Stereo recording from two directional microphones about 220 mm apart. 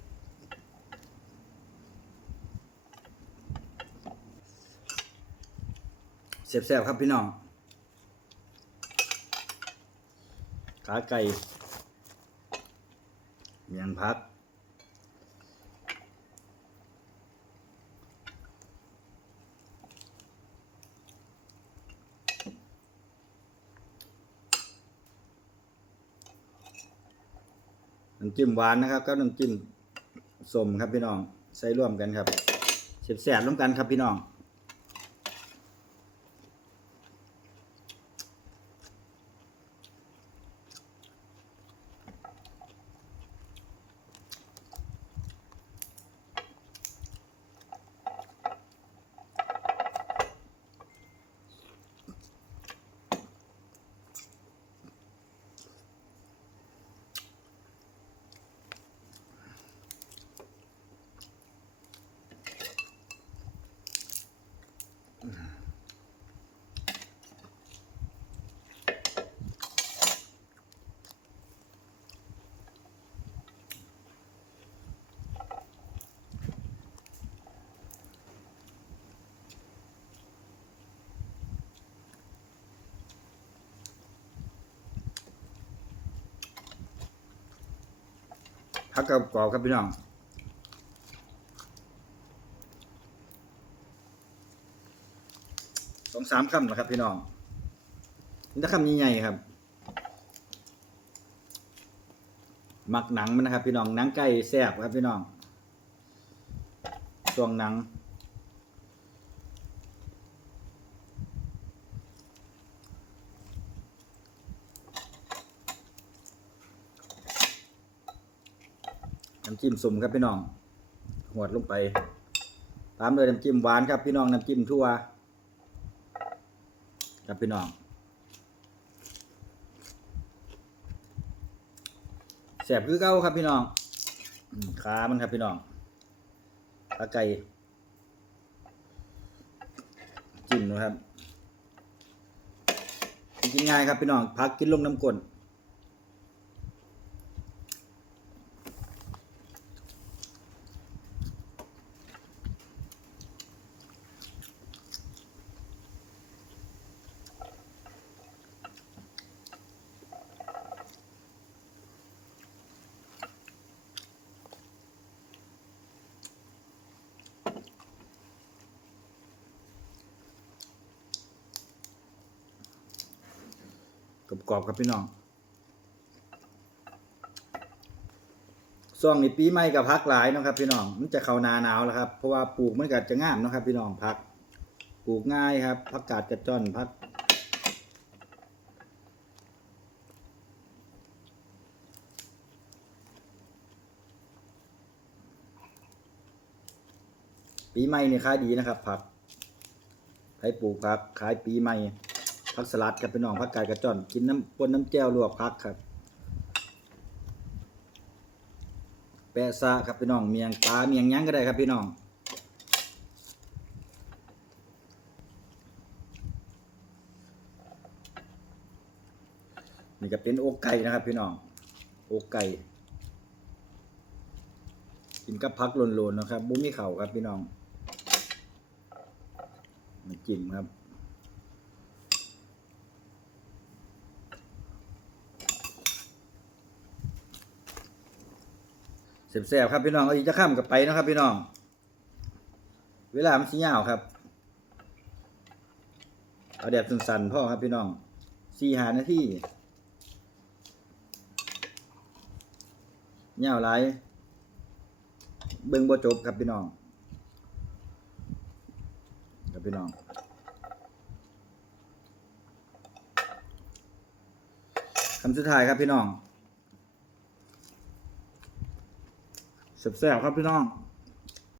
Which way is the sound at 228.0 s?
5° left (ahead or behind).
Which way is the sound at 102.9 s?
15° right (ahead or behind).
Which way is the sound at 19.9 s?
10° right (ahead or behind).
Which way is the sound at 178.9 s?
15° right (ahead or behind).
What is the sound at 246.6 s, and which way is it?
Speech, 15° right (ahead or behind).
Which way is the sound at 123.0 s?
15° right (ahead or behind).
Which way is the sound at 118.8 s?
Centre (ahead or behind).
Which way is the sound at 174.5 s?
15° right (ahead or behind).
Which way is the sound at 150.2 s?
15° right (ahead or behind).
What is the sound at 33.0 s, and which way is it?
Speech, 15° right (ahead or behind).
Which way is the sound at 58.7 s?
10° left (ahead or behind).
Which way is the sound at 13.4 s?
15° right (ahead or behind).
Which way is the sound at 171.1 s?
15° right (ahead or behind).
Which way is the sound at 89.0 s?
15° right (ahead or behind).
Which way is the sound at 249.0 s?
15° right (ahead or behind).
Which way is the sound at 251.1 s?
Centre (ahead or behind).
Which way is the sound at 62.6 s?
Centre (ahead or behind).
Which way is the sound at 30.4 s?
15° right (ahead or behind).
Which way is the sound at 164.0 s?
30° right (ahead or behind).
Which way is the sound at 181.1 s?
15° right (ahead or behind).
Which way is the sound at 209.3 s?
15° right (ahead or behind).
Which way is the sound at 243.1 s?
15° right (ahead or behind).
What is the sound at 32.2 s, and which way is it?
Cutlery, 5° left (ahead or behind).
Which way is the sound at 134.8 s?
15° right (ahead or behind).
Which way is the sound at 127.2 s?
15° right (ahead or behind).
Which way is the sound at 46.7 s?
15° right (ahead or behind).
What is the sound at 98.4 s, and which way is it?
Speech, 15° right (ahead or behind).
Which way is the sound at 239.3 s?
15° right (ahead or behind).